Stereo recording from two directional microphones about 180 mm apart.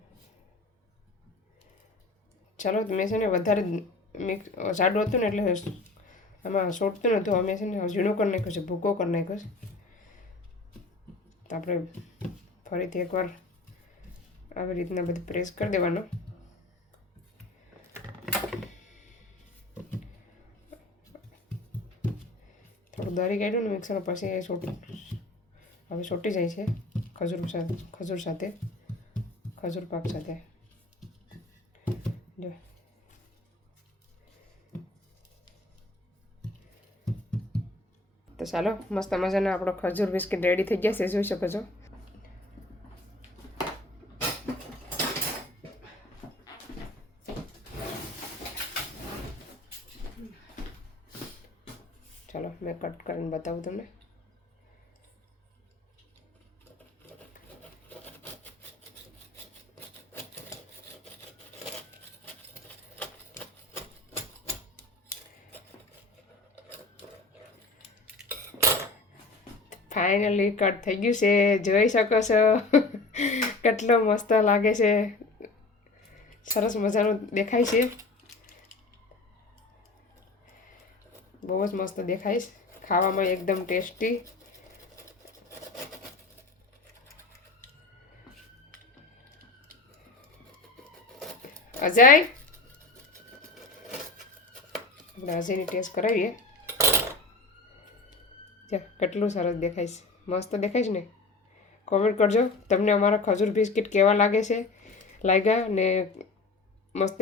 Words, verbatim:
ચાલો મેં છે ને વધારે મિક્સ જાડું હતું ને એટલે આમાં સોટતું નહોતું. અમે છે ને ઝીણું કરી નાખ્યું છે, ભૂકો કરી નાખ્યો છે. તો આપણે ફરીથી એકવાર આવી રીતના બધું પ્રેસ કરી દેવાનો. થોડું દરી કાઢ્યું ને મિક્સરમાં, પછી એ સોટ હવે સોટી જાય છે ખજૂર સાથે ખજૂર સાથે ખજૂર પાક સાથે. જો તો ચાલો મસ્ત મજાના આપણો ખજૂર બિસ્કિટ રેડી થઈ ગયા છે, જોઈ શકો છો. ચાલો મેં કટ કરીને બતાવું તમને. ફાઇનલી કટ થઈ ગયું છે, જોઈ શકો છો. કેટલો મસ્ત લાગે છે, સરસ મજાનું દેખાય છે, બહુ જ મસ્ત દેખાય છે. ખાવામાં એકદમ ટેસ્ટી. અજય આપણે અજયની ટેસ્ટ કરાવીએ. કેટલું સરસ દેખાય છે, મસ્ત દેખાય છે ને. કોમેન્ટ કરજો તમને અમારા ખજૂર બિસ્કિટ કેવા લાગે છે, લાગ્યા ને મસ્ત.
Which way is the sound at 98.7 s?
40° left (ahead or behind).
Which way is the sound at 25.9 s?
45° left (ahead or behind).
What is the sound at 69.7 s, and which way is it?
Speech, 45° left (ahead or behind).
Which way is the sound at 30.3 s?
45° left (ahead or behind).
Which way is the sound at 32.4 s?
35° left (ahead or behind).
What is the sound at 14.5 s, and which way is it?
Speech, 45° left (ahead or behind).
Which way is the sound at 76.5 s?
45° left (ahead or behind).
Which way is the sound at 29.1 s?
45° left (ahead or behind).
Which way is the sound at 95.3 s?
45° left (ahead or behind).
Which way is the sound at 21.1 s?
40° left (ahead or behind).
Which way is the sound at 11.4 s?
45° left (ahead or behind).